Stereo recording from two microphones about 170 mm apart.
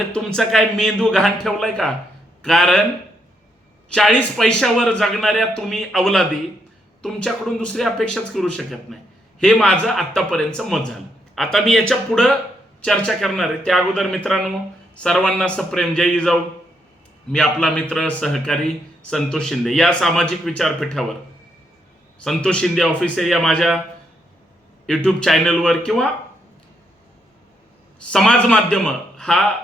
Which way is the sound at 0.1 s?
5° left (ahead or behind).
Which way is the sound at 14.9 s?
5° left (ahead or behind).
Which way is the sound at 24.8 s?
5° left (ahead or behind).